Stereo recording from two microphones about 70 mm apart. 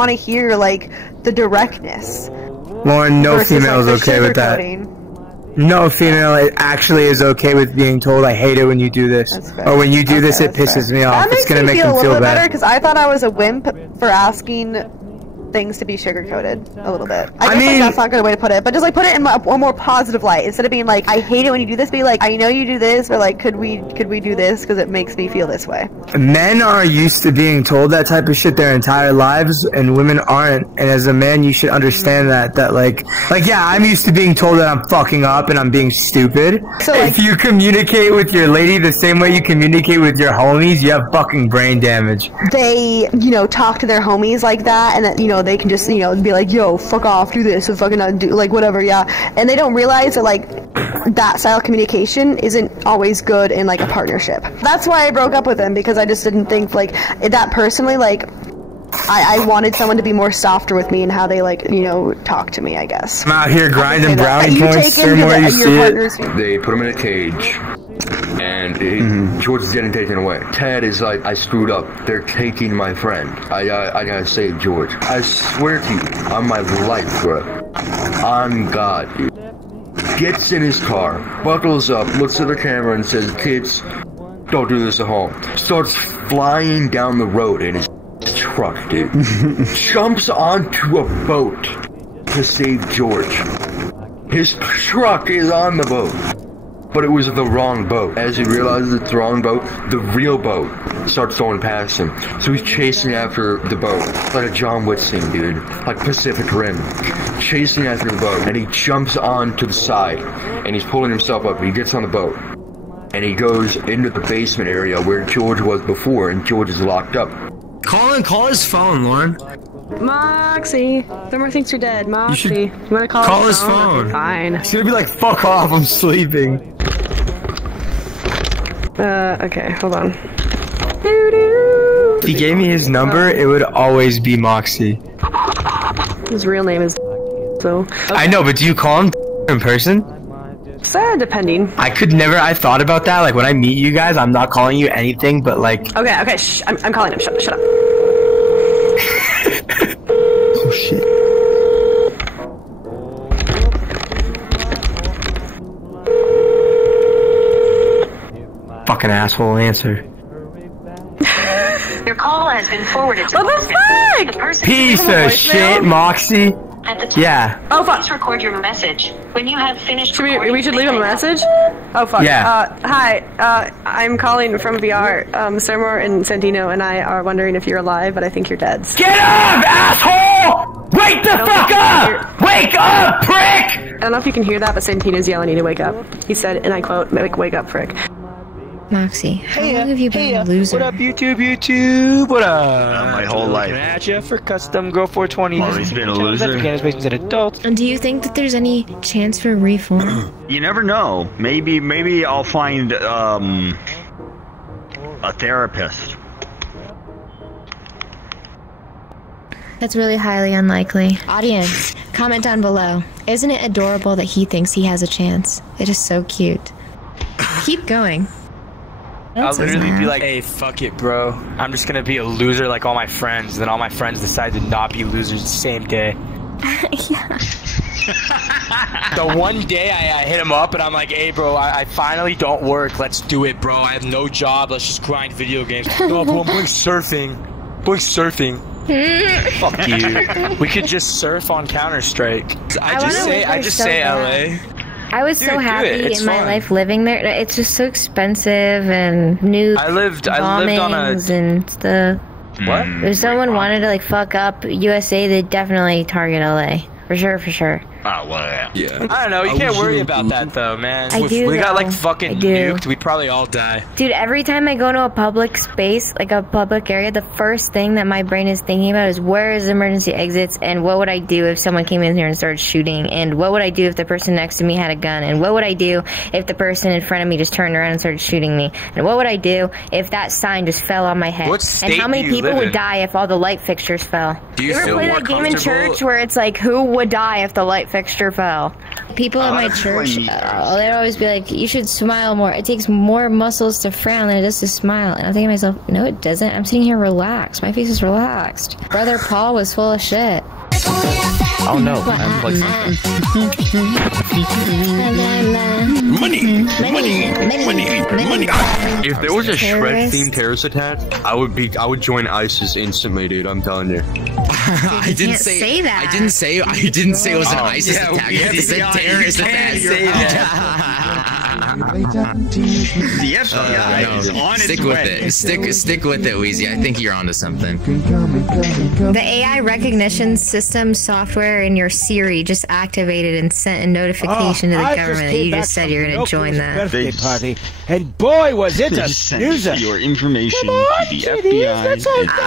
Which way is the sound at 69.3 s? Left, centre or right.
Left.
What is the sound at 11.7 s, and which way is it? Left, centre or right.
Speech, left.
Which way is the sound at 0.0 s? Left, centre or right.
Left.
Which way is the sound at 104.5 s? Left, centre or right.
Left.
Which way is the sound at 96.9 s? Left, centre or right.
Left.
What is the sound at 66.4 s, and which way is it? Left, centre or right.
Speech, left.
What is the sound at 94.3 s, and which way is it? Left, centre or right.
A man's voice, left.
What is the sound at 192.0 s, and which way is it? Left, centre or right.
Speech, left.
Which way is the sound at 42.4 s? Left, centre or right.
Left.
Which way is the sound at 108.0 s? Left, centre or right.
Right.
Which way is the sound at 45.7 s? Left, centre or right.
Left.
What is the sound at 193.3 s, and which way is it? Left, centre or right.
A man's voice, right.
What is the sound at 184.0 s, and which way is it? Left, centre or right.
A woman's voice, right.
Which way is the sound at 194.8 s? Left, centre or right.
Centre.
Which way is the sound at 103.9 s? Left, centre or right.
Right.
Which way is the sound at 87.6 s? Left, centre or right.
Left.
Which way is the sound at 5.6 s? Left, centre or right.
Right.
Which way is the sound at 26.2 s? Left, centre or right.
Right.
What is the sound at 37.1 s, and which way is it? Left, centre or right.
Speech, right.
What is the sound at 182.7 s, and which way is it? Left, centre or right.
Speech, left.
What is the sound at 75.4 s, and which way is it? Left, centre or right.
Speech, right.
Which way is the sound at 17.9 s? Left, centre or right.
Left.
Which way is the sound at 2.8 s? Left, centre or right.
Right.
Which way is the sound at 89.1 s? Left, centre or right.
Right.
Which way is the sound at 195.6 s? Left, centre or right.
Right.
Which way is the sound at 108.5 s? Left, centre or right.
Left.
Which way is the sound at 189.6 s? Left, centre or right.
Right.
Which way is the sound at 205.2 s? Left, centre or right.
Right.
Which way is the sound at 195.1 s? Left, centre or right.
Centre.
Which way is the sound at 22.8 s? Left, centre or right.
Left.